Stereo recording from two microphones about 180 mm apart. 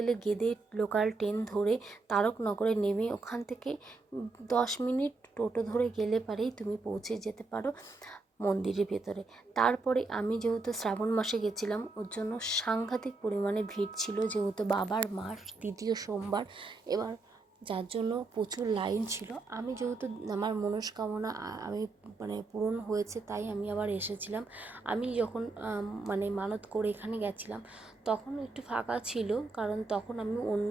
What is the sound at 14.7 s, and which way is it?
Speech, 25° left (ahead or behind).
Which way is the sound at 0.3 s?
5° left (ahead or behind).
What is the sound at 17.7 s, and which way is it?
A woman's voice, 30° right (ahead or behind).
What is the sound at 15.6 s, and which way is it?
Speech, 20° right (ahead or behind).